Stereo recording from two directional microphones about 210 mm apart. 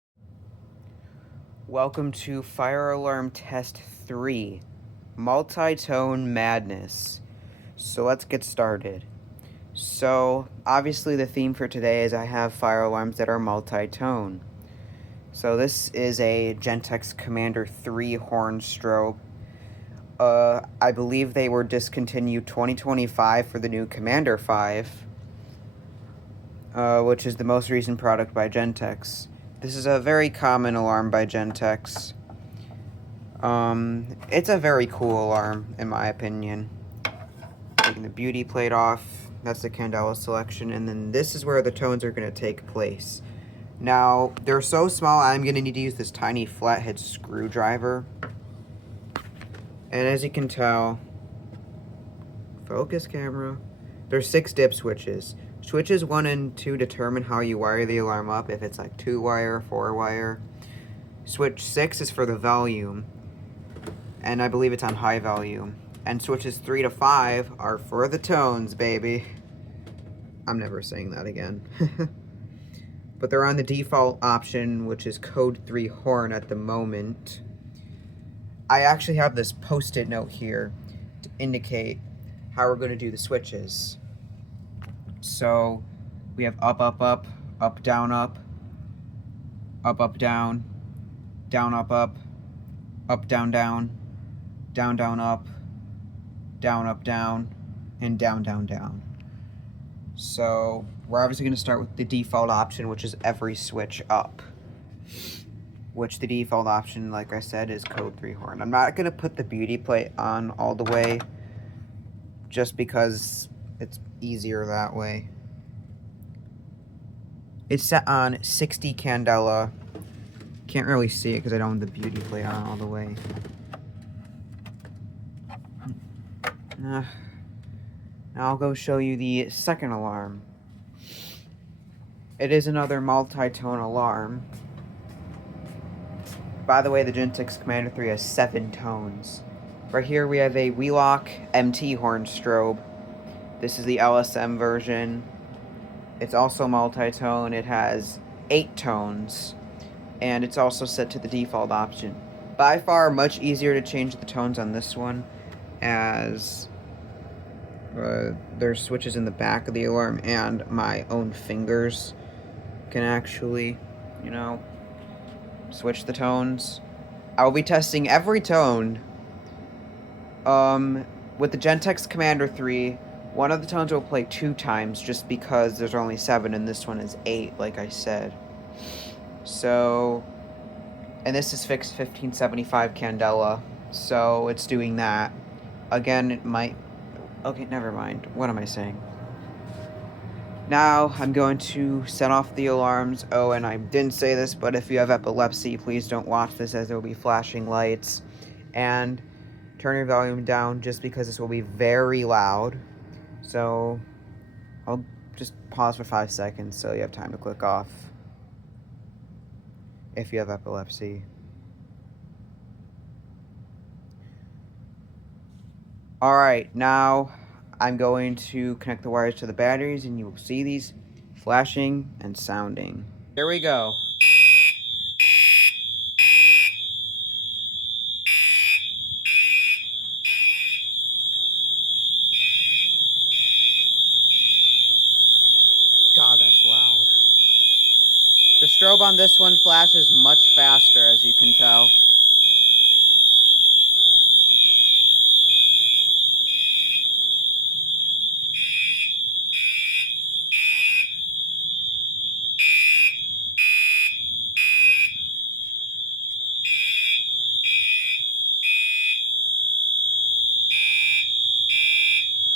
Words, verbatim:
Welcome to Fire Alarm Test three, Multi-Tone Madness. So let's get started. So obviously the theme for today is I have fire alarms that are multi-tone. So this is a Gentex Commander three horn strobe. Uh, I believe they were discontinued twenty twenty-five for the new Commander five, uh, which is the most recent product by Gentex. This is a very common alarm by Gentex. Um, it's a very cool alarm, in my opinion. Taking the beauty plate off, that's the candela selection, and then this is where the tones are going to take place. Now, they're so small, I'm going to need to use this tiny flathead screwdriver. And as you can tell, focus camera, there's six dip switches. Switches one and two determine how you wire the alarm up, if it's like two wire, four wire. Switch six is for the volume, and I believe it's on high volume. And switches three to five are for the tones, baby. I'm never saying that again. But they're on the default option, which is code three horn at the moment. I actually have this post-it note here to indicate how we're going to do the switches. So we have up, up, up, up, down, up, up, up, down, down, up, up, up, down, down, down, down, up, down, up, down, and down, down, down. So we're obviously going to start with the default option, which is every switch up. Which the default option, like I said, is code three horn. I'm not going to put the beauty plate on all the way, just because it's easier that way. It's set on sixty candela. Can't really see it because I don't have the beauty plate on all the way. Uh, now I'll go show you the second alarm. It is another multi-tone alarm. By the way, the Gentex Commander three has seven tones. Right here we have a Wheelock M T horn strobe. This is the L S M version. It's also multi-tone. It has eight tones, and it's also set to the default option. By far much easier to change the tones on this one, as uh, there's switches in the back of the alarm, and my own fingers can actually, you know, switch the tones. I will be testing every tone. Um, with the Gentex Commander three, one of the tones will play two times just because there's only seven and this one is eight, like I said. So, and this is fixed fifteen seventy-five candela, so it's doing that. Again, it might, okay, never mind. What am I saying? Now, I'm going to set off the alarms. Oh, and I didn't say this, but if you have epilepsy, please don't watch this, as there will be flashing lights. And turn your volume down, just because this will be very loud. So, I'll just pause for five seconds so you have time to click off. If you have epilepsy. Alright, now I'm going to connect the wires to the batteries, and you will see these flashing and sounding. Here we go. God, that's loud. The strobe on this one flashes much faster, as you can tell.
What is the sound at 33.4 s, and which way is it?
Speech, 5° right (ahead or behind).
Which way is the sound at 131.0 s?
5° right (ahead or behind).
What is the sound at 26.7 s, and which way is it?
Speech, 10° right (ahead or behind).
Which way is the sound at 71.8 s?
10° right (ahead or behind).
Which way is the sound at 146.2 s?
10° right (ahead or behind).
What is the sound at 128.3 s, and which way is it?
Speech, 5° right (ahead or behind).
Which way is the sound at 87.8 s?
15° right (ahead or behind).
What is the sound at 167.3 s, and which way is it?
Speech, centre (ahead or behind).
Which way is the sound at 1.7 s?
Centre (ahead or behind).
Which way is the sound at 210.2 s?
10° right (ahead or behind).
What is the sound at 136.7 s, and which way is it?
Speech, 10° right (ahead or behind).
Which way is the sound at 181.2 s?
Centre (ahead or behind).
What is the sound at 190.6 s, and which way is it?
Speech, centre (ahead or behind).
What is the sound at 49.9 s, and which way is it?
Speech, 5° right (ahead or behind).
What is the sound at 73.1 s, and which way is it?
Speech, 10° right (ahead or behind).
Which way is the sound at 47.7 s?
5° right (ahead or behind).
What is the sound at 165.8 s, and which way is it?
Speech, centre (ahead or behind).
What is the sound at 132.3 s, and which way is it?
Speech, 5° right (ahead or behind).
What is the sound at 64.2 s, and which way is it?
Speech, 10° right (ahead or behind).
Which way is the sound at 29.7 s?
Centre (ahead or behind).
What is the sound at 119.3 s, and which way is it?
Speech, 10° right (ahead or behind).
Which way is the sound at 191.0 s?
Centre (ahead or behind).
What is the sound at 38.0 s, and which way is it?
Speech, 5° right (ahead or behind).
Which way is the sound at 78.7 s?
15° right (ahead or behind).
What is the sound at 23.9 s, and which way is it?
Speech, 10° right (ahead or behind).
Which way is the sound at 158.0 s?
5° left (ahead or behind).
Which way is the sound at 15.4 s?
10° right (ahead or behind).